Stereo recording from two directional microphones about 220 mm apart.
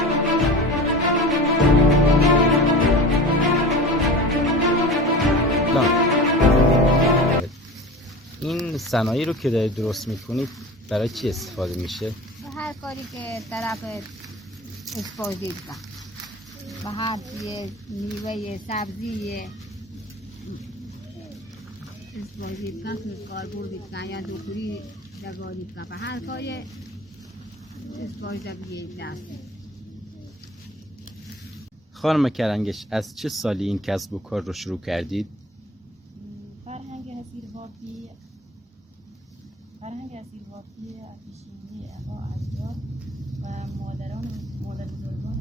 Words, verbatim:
این صنایع رو که دارید درست میکنید برای چی استفاده میشه؟ هر کاری که طرف استفاده کنه و هر میوه سبزی استفاده کنه که کاربردی کنه یا دکوری دگاری کنه و هر کاری استفاده دست. خانم کرنگش از چه سالی این کسب و کار رو شروع کردید؟ فرهنگ حسیرواتی فرهنگ حسیرواتی پیشینی آبا اجداد و مادران مادر بزرگان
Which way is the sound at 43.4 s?
30° right (ahead or behind).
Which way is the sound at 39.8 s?
30° right (ahead or behind).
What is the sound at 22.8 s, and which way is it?
Speech, 55° left (ahead or behind).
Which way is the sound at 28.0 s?
50° left (ahead or behind).